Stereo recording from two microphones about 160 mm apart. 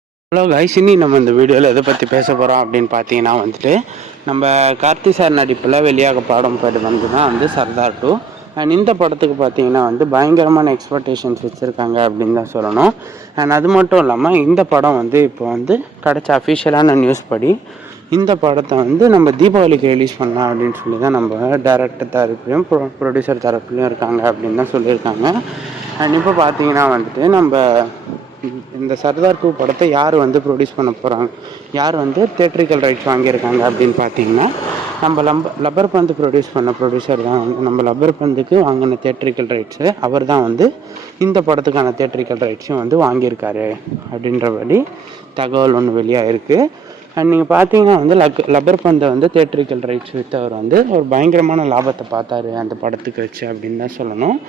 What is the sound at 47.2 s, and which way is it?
A man's voice, 15° right (ahead or behind).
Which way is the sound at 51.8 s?
25° right (ahead or behind).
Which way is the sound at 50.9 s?
50° right (ahead or behind).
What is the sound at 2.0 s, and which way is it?
A man's voice, 60° right (ahead or behind).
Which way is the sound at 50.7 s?
65° right (ahead or behind).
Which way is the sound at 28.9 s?
25° right (ahead or behind).